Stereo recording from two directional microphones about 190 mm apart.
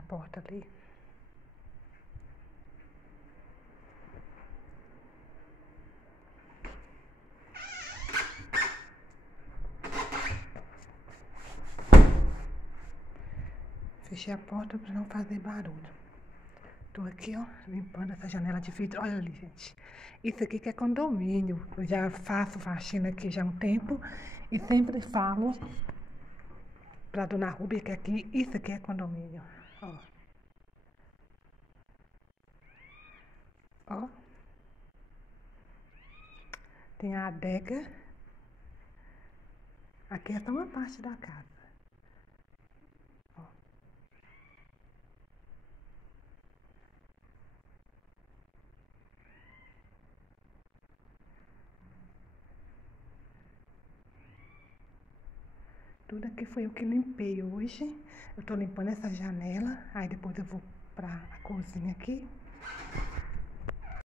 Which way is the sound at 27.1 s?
Centre (ahead or behind).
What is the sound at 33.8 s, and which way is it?
Speech, 5° left (ahead or behind).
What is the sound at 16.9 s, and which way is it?
Speech, 5° right (ahead or behind).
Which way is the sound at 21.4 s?
Centre (ahead or behind).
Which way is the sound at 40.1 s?
15° left (ahead or behind).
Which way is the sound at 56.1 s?
10° left (ahead or behind).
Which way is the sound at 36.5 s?
10° left (ahead or behind).